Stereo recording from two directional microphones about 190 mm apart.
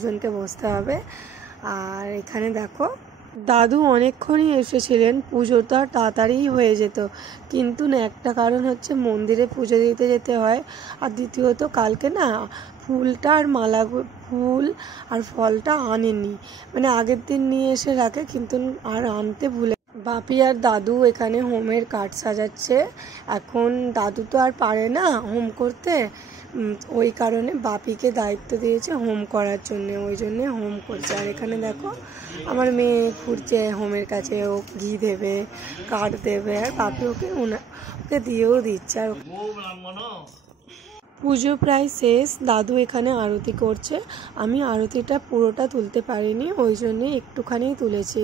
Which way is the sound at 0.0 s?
15° right (ahead or behind).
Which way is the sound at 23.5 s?
10° right (ahead or behind).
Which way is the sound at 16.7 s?
25° right (ahead or behind).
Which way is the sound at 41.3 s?
30° right (ahead or behind).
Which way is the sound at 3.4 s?
30° right (ahead or behind).